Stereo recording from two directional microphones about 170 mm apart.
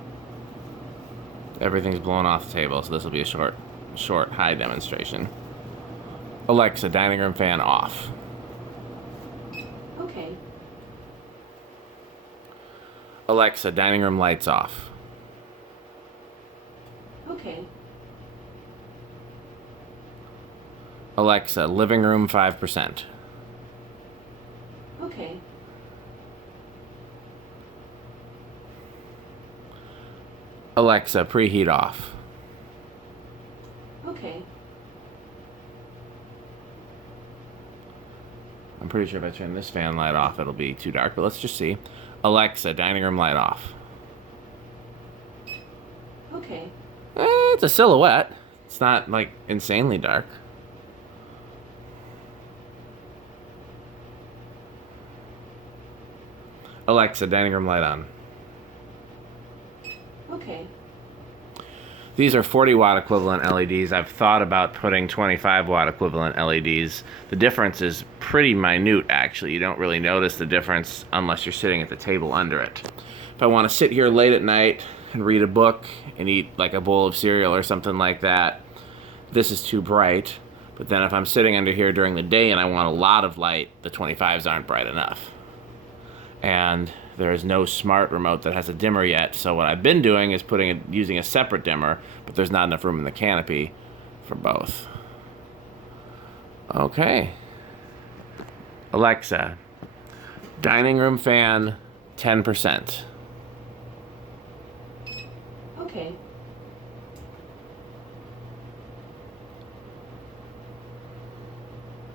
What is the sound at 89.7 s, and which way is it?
Speech, 45° right (ahead or behind).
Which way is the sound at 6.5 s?
35° right (ahead or behind).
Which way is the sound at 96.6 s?
30° right (ahead or behind).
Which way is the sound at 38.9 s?
50° right (ahead or behind).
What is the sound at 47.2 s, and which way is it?
Speech, 30° right (ahead or behind).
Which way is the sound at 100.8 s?
30° right (ahead or behind).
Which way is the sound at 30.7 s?
30° right (ahead or behind).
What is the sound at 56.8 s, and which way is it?
Speech, 40° right (ahead or behind).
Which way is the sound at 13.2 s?
35° right (ahead or behind).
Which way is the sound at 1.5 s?
40° right (ahead or behind).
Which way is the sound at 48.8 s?
45° right (ahead or behind).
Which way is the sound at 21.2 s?
35° right (ahead or behind).